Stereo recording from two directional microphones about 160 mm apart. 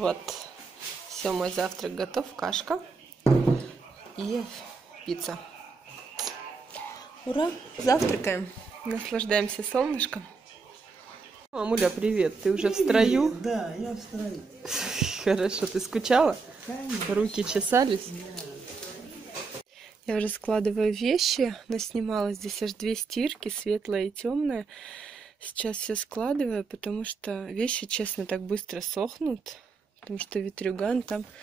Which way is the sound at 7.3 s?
20° left (ahead or behind).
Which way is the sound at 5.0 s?
Centre (ahead or behind).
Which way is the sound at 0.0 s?
5° left (ahead or behind).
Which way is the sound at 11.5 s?
5° right (ahead or behind).